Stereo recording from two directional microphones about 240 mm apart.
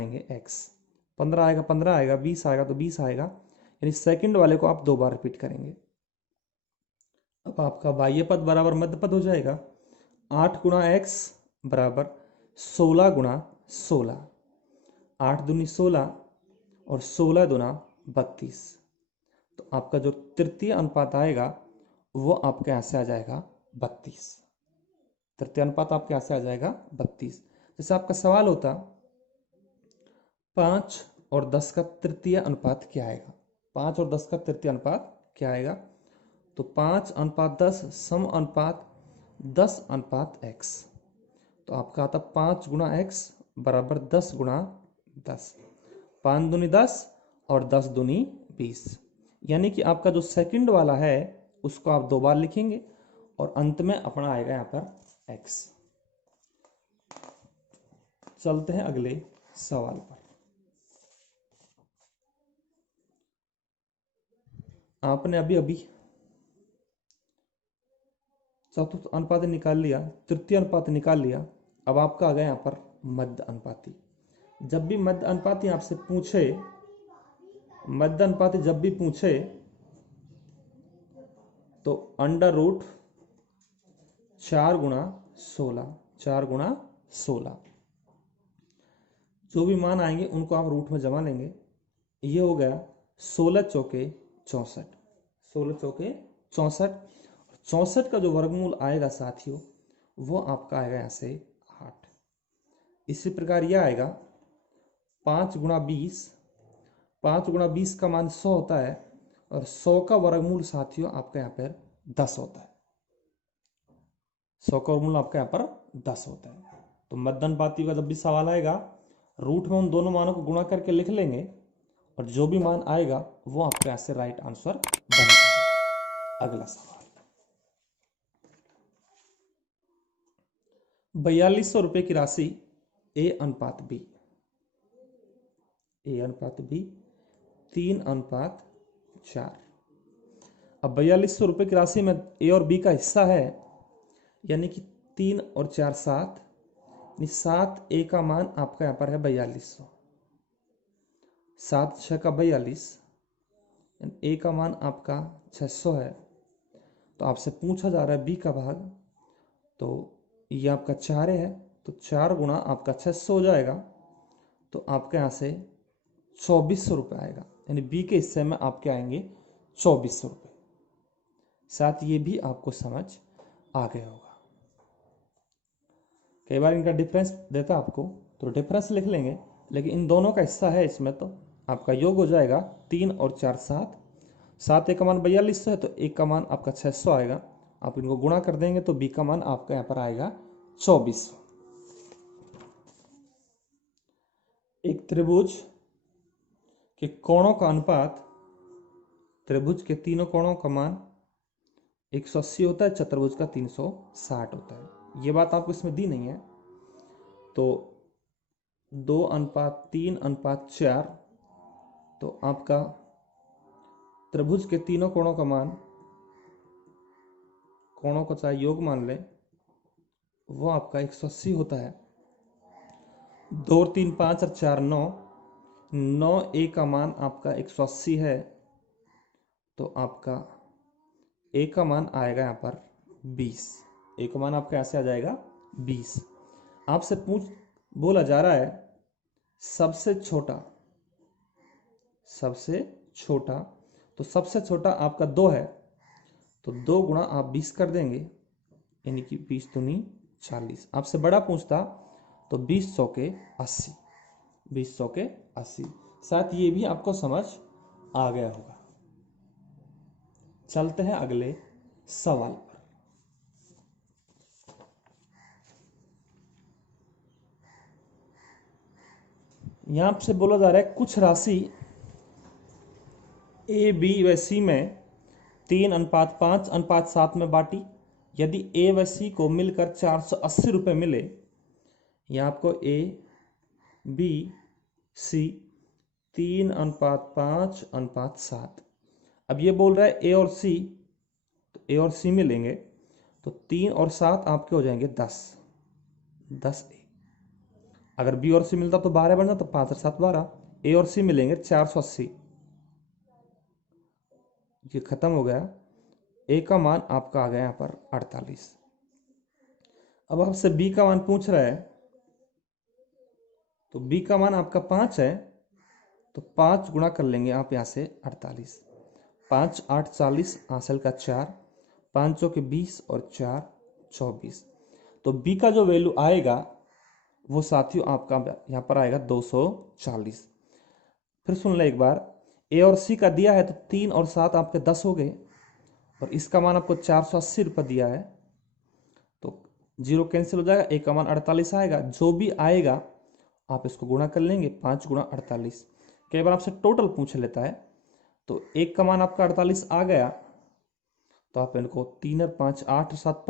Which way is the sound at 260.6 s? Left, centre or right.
Left.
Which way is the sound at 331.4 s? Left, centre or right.
Left.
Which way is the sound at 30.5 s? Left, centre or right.
Left.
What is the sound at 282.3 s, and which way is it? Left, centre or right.
Speech, left.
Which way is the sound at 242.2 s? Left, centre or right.
Left.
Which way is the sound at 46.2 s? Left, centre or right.
Left.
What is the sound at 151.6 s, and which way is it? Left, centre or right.
Speech, left.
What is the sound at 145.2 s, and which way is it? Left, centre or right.
Speech, left.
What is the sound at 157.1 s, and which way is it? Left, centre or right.
Speech, left.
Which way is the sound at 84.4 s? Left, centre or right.
Left.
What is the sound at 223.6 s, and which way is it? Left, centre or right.
Speech, left.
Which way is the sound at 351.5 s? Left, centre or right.
Left.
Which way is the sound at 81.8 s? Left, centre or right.
Left.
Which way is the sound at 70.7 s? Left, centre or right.
Left.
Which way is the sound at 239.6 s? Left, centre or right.
Left.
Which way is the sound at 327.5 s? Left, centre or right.
Left.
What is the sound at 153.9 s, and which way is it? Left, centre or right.
Speech, left.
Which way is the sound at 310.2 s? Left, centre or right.
Left.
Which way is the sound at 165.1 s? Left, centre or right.
Left.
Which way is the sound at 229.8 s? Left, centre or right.
Left.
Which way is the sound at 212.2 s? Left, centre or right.
Left.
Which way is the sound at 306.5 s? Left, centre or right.
Left.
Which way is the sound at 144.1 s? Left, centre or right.
Left.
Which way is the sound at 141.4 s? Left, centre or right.
Left.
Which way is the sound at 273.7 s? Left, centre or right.
Left.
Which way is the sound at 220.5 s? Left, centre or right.
Left.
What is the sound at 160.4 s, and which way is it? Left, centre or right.
Speech, left.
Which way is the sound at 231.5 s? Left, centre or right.
Left.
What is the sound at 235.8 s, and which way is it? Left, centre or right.
Speech, left.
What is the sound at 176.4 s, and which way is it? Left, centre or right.
Speech, left.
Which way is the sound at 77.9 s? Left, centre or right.
Left.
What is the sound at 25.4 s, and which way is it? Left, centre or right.
Speech, left.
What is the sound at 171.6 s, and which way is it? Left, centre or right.
Speech, left.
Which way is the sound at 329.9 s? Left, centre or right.
Left.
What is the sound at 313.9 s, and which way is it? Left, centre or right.
Speech, left.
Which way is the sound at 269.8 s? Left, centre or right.
Left.